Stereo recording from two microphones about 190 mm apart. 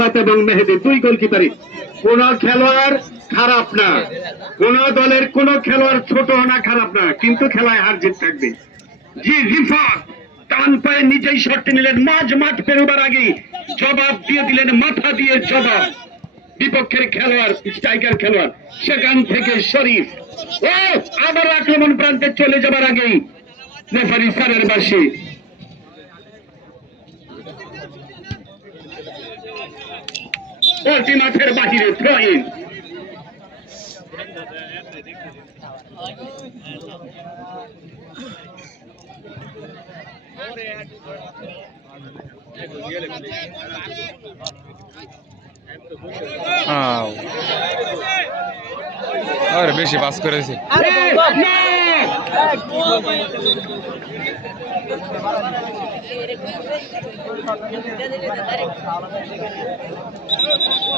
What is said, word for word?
এবং মেহেদি দুই গোলকিপারই। কোন খেলোয়াড় খারাপ না, কোন দলের কোন খেলোয়াড় ছোট না খারাপ না, কিন্তু খেলায় হার জিত থাকবে। জি রিফাত ডান পায়ে নিজেই শটটি নিলেন, মাঝ মাঠ পেরোবার আগে জবাব দিয়ে দিলেন, মাথা দিয়ে জবাব। বিপক্ষের খেলোয়াড় স্ট্রাইকার খেলোয়াড়, সেখান থেকে শরীফ ও আবার আক্রমণ প্রান্তে চলে যাবার আগেই রেফারি স্যারের বাসী। বলটি মাঠের বাহিরে, থ্রো ইন। আরে বেশি পাস করেছে।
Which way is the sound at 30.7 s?
65° left (ahead or behind).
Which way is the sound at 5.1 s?
40° left (ahead or behind).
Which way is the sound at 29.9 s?
65° left (ahead or behind).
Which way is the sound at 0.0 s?
35° left (ahead or behind).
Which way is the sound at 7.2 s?
55° left (ahead or behind).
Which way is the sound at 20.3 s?
60° left (ahead or behind).